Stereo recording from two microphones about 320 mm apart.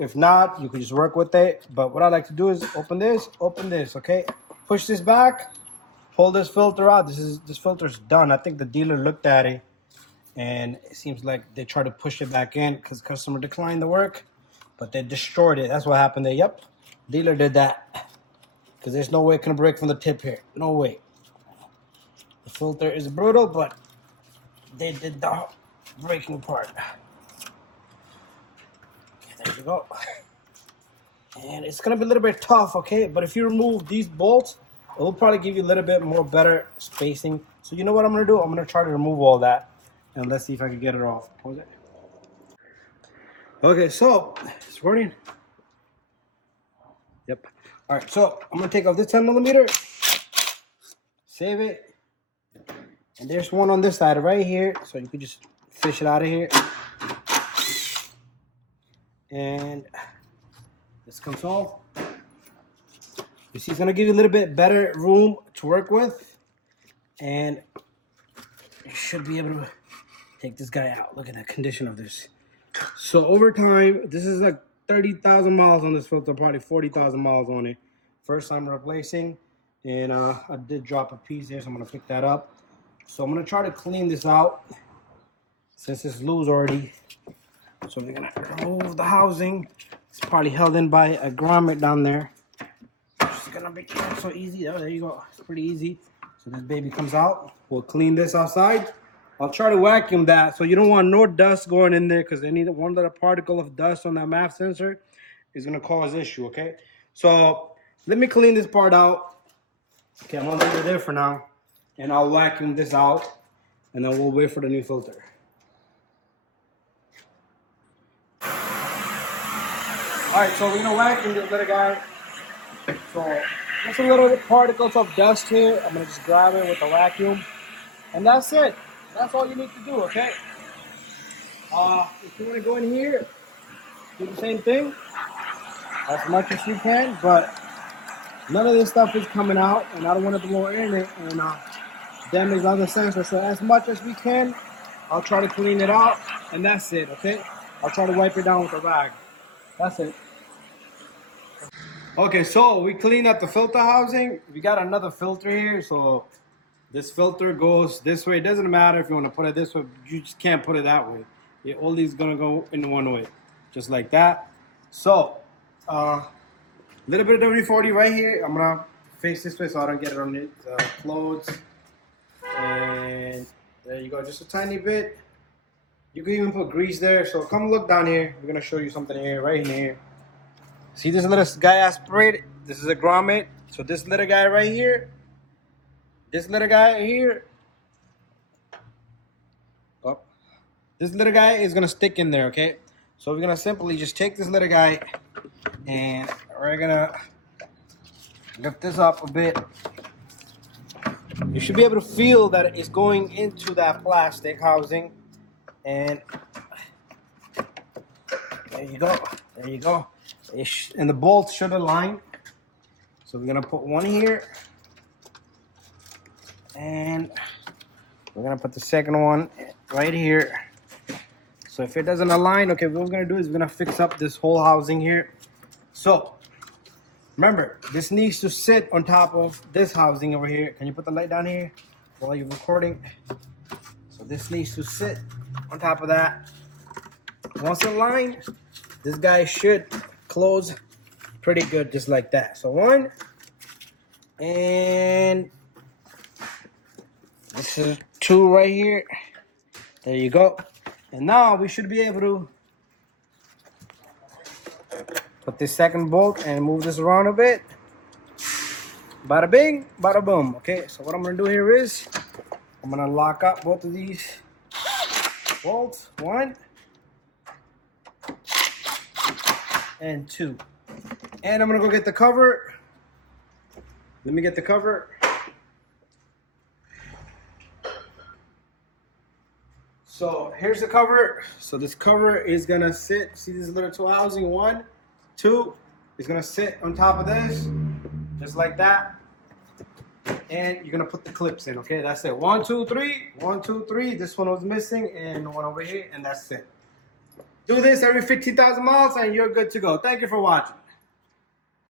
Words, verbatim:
If not, you can just work with it. But what I like to do is open this, open this, okay? Push this back, pull this filter out. This is this filter's done. I think the dealer looked at it, and it seems like they tried to push it back in because customer declined the work, but they destroyed it. That's what happened there. Yep, dealer did that because there's no way it can break from the tip here. No way. The filter is brutal, but they did the breaking part. Okay, there you go. And it's gonna be a little bit tough, okay? But if you remove these bolts, it will probably give you a little bit more better spacing. So you know what I'm gonna do? I'm gonna try to remove all that, and let's see if I can get it off. Pause it. Okay, so it's running. Yep. All right, so I'm gonna take off this ten millimeter, save it. And there's one on this side right here, so you can just fish it out of here. And this comes off. You see, it's gonna give you a little bit better room to work with, and you should be able to take this guy out. Look at the condition of this. So over time, this is like thirty thousand miles on this filter, probably forty thousand miles on it. First time replacing, and uh, I did drop a piece here, so I'm gonna pick that up. So I'm gonna try to clean this out since it's loose already. So we're gonna remove the housing. It's probably held in by a grommet down there. It's gonna be so easy. Oh, there you go. It's pretty easy. So this baby comes out. We'll clean this outside. I'll try to vacuum that. So you don't want no dust going in there, because any one little particle of dust on that M A F sensor is gonna cause issue. Okay. So let me clean this part out. Okay, I'm gonna leave it there for now. And I'll vacuum this out, and then we'll wait for the new filter. All right, so we're gonna vacuum this little guy. So there's a little particles of dust here. I'm gonna just grab it with the vacuum, and that's it. That's all you need to do, okay? Uh, if you wanna go in here, do the same thing as much as you can, but none of this stuff is coming out, and I don't want to blow in it and uh, damage other sensors. So as much as we can, I'll try to clean it out, and that's it, okay? I'll try to wipe it down with a rag. That's it. Okay, so we cleaned up the filter housing. We got another filter here, so this filter goes this way. It doesn't matter if you want to put it this way, you just can't put it that way. It only is gonna go in one way, just like that. So, uh, A little bit of W D forty right here. I'm gonna face this way so I don't get it on the uh, clothes. And there you go, just a tiny bit. You can even put grease there. So come look down here. We're gonna show you something here, right in here. See this little guy I sprayed? This is a grommet. So this little guy right here, this little guy here, oh, this little guy is gonna stick in there, okay? So we're gonna simply just take this little guy and we're gonna lift this up a bit. You should be able to feel that it's going into that plastic housing. And there you go, there you go. And the bolts should align. So we're gonna put one here. And we're gonna put the second one right here. So if it doesn't align, okay, what we're gonna do is we're gonna fix up this whole housing here. So remember, this needs to sit on top of this housing over here. Can you put the light down here while you're recording? So this needs to sit on top of that. Once aligned, this guy should close pretty good, just like that. So one, and this is two right here. There you go. And now we should be able to put this second bolt and move this around a bit. Bada bing, bada boom. Okay, so what I'm gonna do here is I'm gonna lock up both of these bolts. One and two. And I'm gonna go get the cover. Let me get the cover. So here's the cover. So this cover is gonna sit, see this little two housing, one, two, is gonna sit on top of this, just like that. And you're gonna put the clips in, okay? That's it. One, two, three, one, two, three. This one was missing, and one over here, and that's it. Do this every fifteen thousand miles, and you're good to go. Thank you for watching.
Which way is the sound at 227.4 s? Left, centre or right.
Left.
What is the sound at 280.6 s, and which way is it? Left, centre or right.
Speech, left.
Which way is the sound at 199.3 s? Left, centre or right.
Left.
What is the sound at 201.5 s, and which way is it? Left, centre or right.
Speech, centre.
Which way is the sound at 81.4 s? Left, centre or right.
Centre.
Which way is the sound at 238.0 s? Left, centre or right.
Left.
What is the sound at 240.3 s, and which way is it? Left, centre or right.
Speech, left.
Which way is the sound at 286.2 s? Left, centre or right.
Left.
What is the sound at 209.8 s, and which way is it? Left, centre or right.
A man's voice, left.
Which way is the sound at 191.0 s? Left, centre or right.
Left.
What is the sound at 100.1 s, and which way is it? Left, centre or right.
Speech, left.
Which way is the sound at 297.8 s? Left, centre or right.
Left.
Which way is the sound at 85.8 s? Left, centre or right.
Left.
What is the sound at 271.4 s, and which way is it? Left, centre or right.
A man's voice, left.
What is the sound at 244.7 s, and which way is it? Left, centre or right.
Speech, left.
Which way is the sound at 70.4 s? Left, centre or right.
Left.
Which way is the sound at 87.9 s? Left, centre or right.
Centre.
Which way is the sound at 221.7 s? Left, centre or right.
Centre.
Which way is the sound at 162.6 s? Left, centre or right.
Left.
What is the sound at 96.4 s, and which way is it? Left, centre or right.
Speech, centre.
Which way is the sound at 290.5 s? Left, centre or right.
Left.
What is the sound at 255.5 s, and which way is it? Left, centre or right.
Speech, centre.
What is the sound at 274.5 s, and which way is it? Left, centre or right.
Speech, left.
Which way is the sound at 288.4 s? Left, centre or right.
Left.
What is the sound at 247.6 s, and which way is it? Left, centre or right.
Speech, left.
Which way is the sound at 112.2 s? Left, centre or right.
Left.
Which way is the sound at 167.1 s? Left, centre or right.
Left.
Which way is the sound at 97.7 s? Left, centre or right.
Left.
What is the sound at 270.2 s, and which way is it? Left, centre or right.
Speech, centre.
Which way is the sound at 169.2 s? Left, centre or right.
Centre.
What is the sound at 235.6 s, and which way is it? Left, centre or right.
Speech, left.